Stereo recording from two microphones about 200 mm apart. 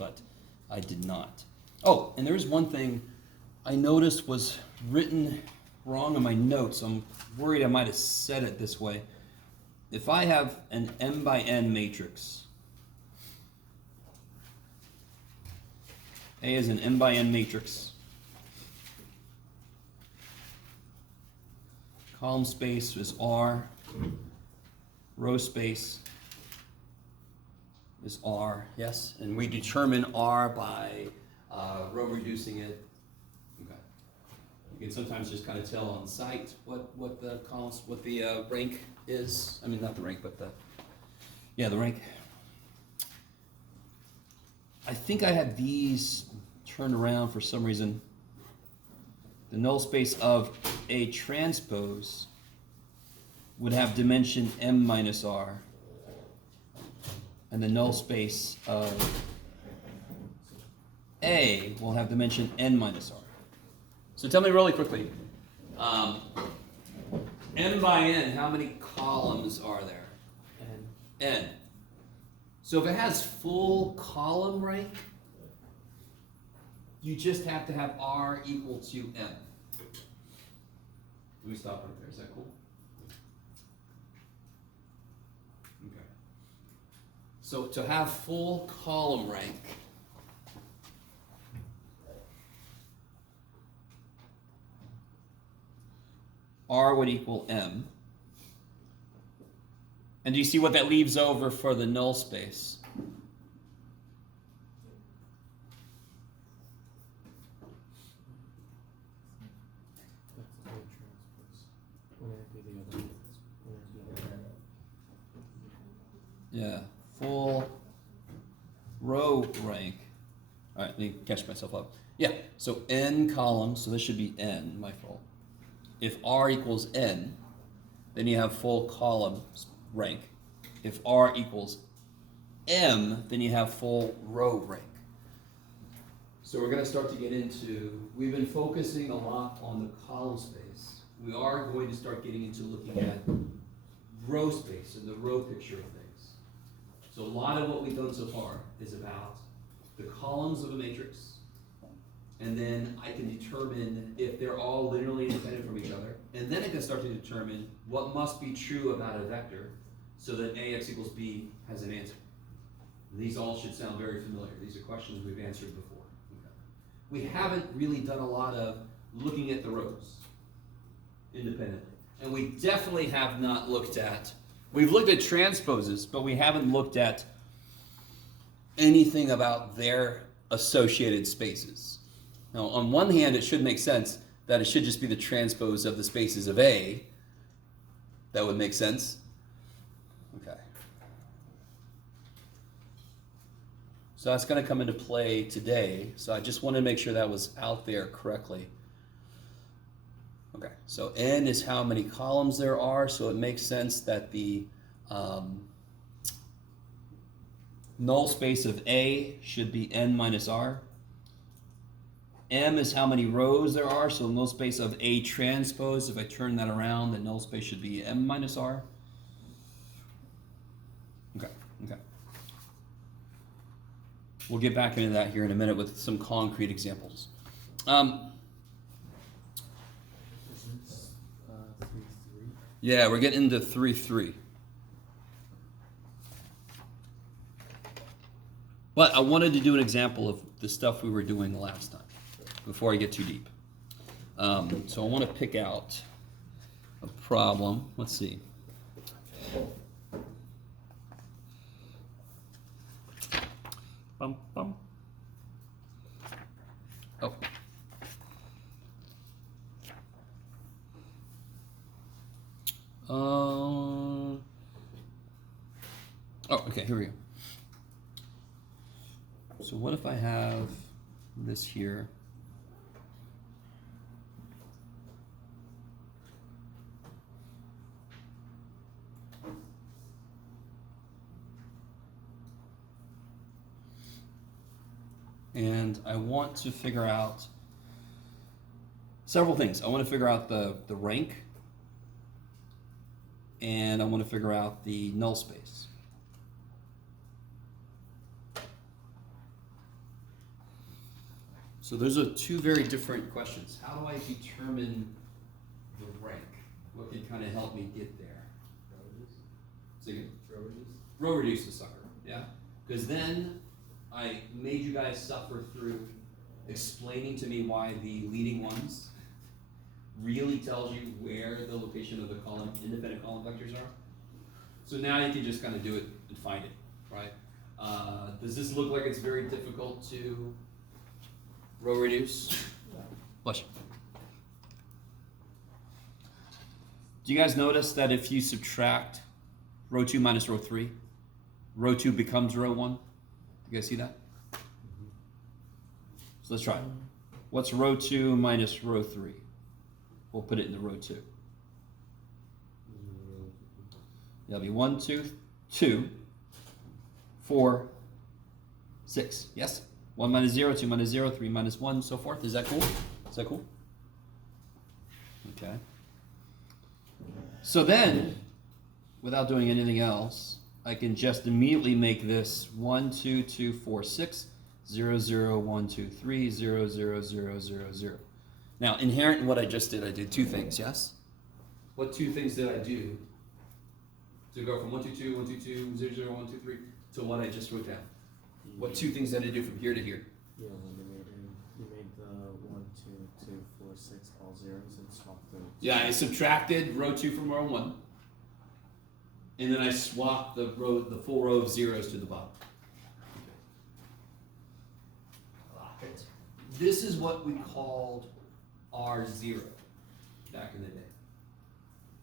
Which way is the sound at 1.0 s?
30° left (ahead or behind).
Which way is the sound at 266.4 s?
25° left (ahead or behind).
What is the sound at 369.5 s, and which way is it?
Speech, 45° left (ahead or behind).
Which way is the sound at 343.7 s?
40° left (ahead or behind).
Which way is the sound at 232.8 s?
10° left (ahead or behind).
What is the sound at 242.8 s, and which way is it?
Speech, 30° left (ahead or behind).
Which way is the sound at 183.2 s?
15° left (ahead or behind).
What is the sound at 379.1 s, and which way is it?
Speech, 15° left (ahead or behind).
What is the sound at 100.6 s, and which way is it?
Speech, 30° left (ahead or behind).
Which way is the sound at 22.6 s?
35° left (ahead or behind).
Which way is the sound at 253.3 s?
50° left (ahead or behind).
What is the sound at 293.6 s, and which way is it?
Speech, 40° left (ahead or behind).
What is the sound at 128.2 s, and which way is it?
Speech, 25° left (ahead or behind).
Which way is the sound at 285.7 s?
30° left (ahead or behind).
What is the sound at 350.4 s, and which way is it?
Speech, 45° left (ahead or behind).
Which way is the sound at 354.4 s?
45° left (ahead or behind).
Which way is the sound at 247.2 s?
25° left (ahead or behind).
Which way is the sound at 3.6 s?
30° left (ahead or behind).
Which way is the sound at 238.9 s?
30° left (ahead or behind).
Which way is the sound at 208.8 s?
35° left (ahead or behind).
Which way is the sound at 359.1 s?
45° left (ahead or behind).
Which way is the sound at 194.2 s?
15° left (ahead or behind).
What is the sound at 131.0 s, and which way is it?
Speech, 30° left (ahead or behind).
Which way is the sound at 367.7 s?
45° left (ahead or behind).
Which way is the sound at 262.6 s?
25° left (ahead or behind).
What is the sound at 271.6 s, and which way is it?
Speech, 40° left (ahead or behind).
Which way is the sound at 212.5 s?
40° left (ahead or behind).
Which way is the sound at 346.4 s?
40° left (ahead or behind).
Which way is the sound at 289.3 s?
35° left (ahead or behind).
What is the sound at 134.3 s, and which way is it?
Speech, 5° left (ahead or behind).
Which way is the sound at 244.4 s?
30° left (ahead or behind).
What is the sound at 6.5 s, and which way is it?
A man's voice, 40° left (ahead or behind).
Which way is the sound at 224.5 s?
35° left (ahead or behind).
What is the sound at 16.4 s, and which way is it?
A man's voice, 40° left (ahead or behind).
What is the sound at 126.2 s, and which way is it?
Speech, 25° left (ahead or behind).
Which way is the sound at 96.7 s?
35° left (ahead or behind).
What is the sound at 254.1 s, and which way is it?
Speech, 25° left (ahead or behind).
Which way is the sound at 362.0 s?
30° left (ahead or behind).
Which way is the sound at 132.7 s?
30° left (ahead or behind).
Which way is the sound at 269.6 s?
40° left (ahead or behind).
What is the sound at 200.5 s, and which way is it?
Speech, 15° left (ahead or behind).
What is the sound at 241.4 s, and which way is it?
A man's voice, 30° left (ahead or behind).